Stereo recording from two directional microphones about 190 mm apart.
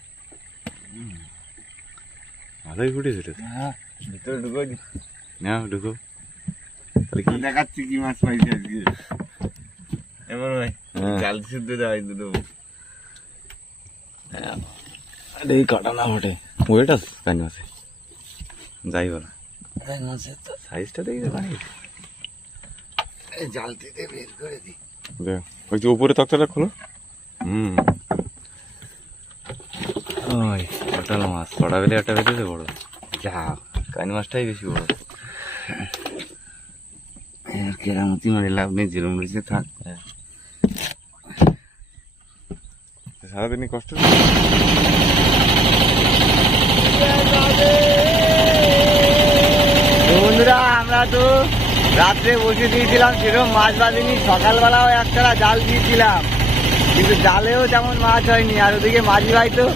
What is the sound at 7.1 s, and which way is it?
Speech, centre (ahead or behind).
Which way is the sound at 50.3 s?
5° right (ahead or behind).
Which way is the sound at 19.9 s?
25° right (ahead or behind).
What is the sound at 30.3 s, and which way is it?
Speech, 10° left (ahead or behind).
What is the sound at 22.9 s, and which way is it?
Speech, 5° left (ahead or behind).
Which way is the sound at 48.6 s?
30° right (ahead or behind).